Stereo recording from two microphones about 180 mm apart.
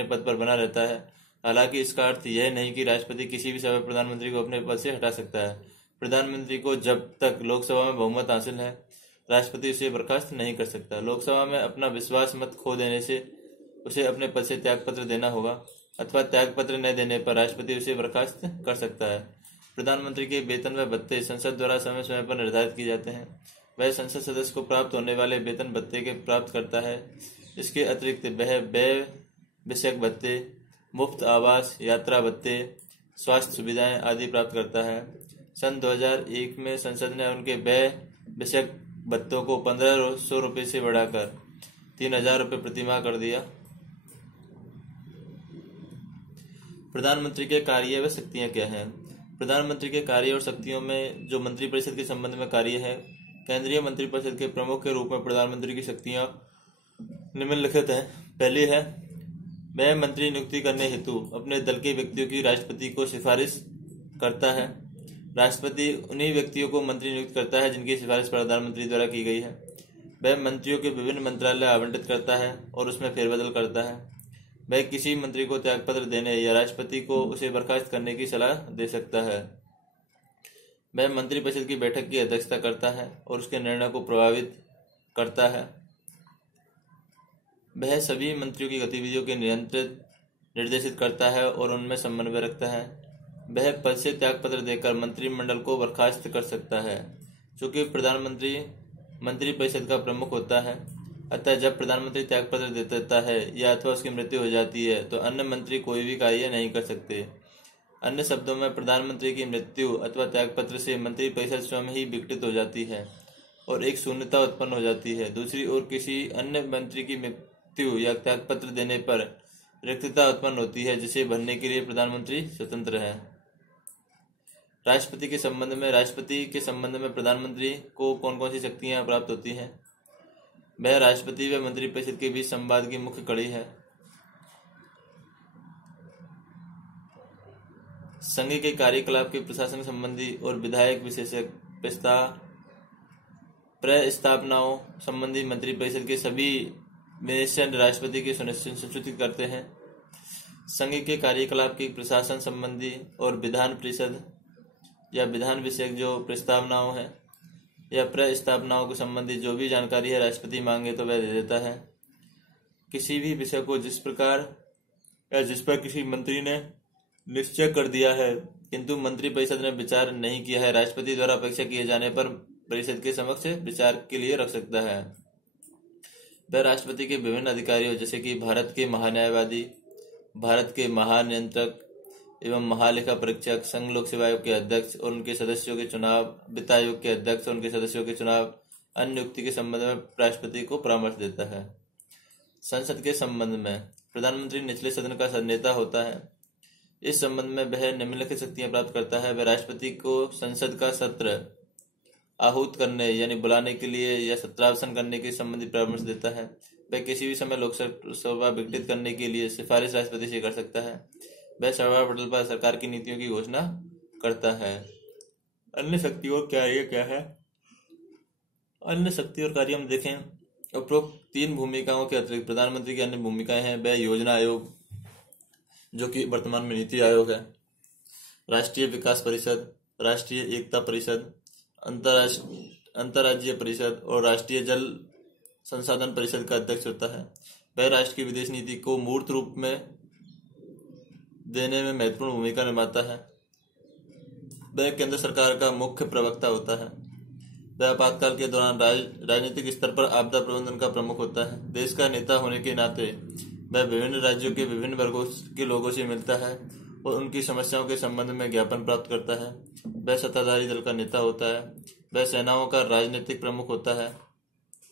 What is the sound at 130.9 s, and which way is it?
A man's voice, 40° left (ahead or behind).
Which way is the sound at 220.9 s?
40° left (ahead or behind).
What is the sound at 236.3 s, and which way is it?
Speech, 45° left (ahead or behind).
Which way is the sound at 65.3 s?
35° left (ahead or behind).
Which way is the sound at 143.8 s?
40° left (ahead or behind).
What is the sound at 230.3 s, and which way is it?
Speech, 45° left (ahead or behind).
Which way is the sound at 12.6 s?
35° left (ahead or behind).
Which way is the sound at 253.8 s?
45° left (ahead or behind).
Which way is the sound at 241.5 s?
40° left (ahead or behind).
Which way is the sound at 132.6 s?
40° left (ahead or behind).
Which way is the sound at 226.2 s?
45° left (ahead or behind).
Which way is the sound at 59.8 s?
35° left (ahead or behind).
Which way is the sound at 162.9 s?
40° left (ahead or behind).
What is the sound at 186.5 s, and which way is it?
Speech, 40° left (ahead or behind).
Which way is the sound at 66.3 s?
40° left (ahead or behind).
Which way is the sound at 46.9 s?
45° left (ahead or behind).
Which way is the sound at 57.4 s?
40° left (ahead or behind).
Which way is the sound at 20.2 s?
40° left (ahead or behind).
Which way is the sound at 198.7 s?
40° left (ahead or behind).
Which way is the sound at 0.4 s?
40° left (ahead or behind).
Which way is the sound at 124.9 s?
40° left (ahead or behind).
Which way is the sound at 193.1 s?
40° left (ahead or behind).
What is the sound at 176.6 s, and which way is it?
Speech, 45° left (ahead or behind).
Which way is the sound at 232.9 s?
45° left (ahead or behind).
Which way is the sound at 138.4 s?
40° left (ahead or behind).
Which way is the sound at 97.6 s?
40° left (ahead or behind).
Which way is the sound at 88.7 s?
40° left (ahead or behind).